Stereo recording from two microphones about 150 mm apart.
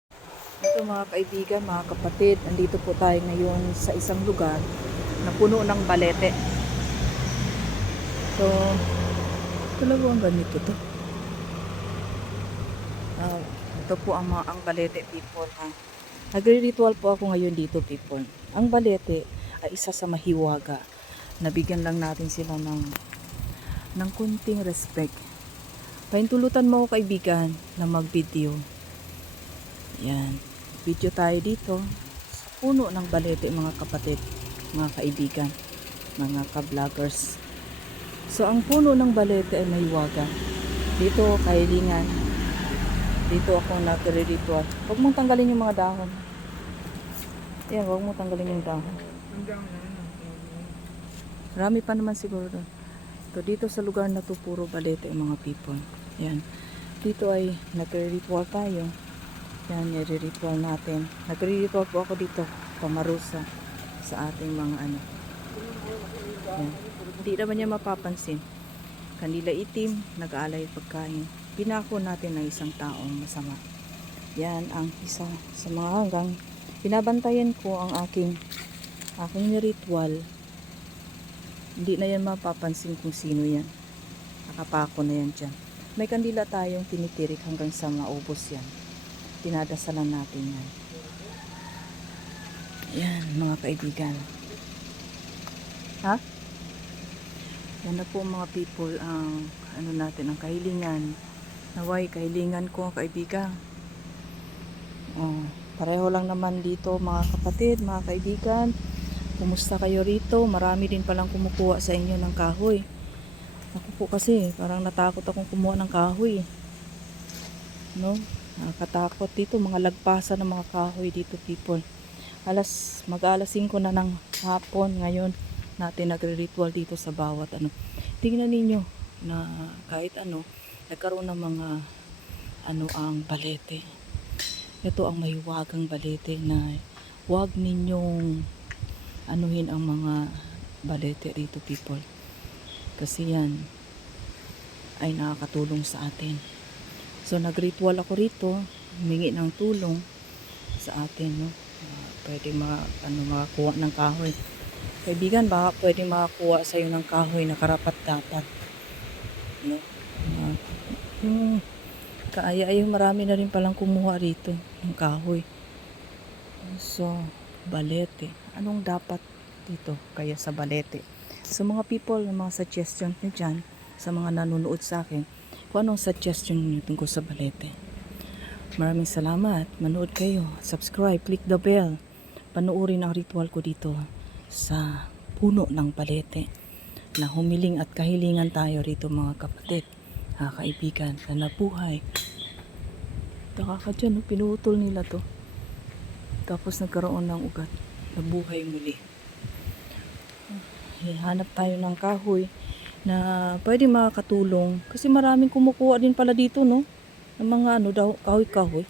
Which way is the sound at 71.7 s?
10° right (ahead or behind).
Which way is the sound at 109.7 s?
50° right (ahead or behind).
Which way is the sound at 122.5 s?
30° right (ahead or behind).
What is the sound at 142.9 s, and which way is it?
Speech, 45° right (ahead or behind).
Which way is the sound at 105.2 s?
40° right (ahead or behind).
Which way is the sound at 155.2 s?
35° right (ahead or behind).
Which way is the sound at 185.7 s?
40° right (ahead or behind).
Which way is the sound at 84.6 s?
30° right (ahead or behind).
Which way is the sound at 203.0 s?
55° right (ahead or behind).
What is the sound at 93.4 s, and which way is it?
Speech, 65° right (ahead or behind).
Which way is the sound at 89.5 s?
30° right (ahead or behind).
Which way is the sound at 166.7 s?
40° right (ahead or behind).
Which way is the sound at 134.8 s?
50° right (ahead or behind).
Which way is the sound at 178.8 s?
50° right (ahead or behind).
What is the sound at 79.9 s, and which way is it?
Speech, 40° right (ahead or behind).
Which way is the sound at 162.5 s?
55° right (ahead or behind).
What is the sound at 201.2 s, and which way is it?
Speech, 40° right (ahead or behind).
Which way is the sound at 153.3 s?
65° right (ahead or behind).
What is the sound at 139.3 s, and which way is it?
Speech, 40° right (ahead or behind).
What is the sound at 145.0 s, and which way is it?
Speech, 35° right (ahead or behind).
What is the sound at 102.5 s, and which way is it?
Speech, 5° right (ahead or behind).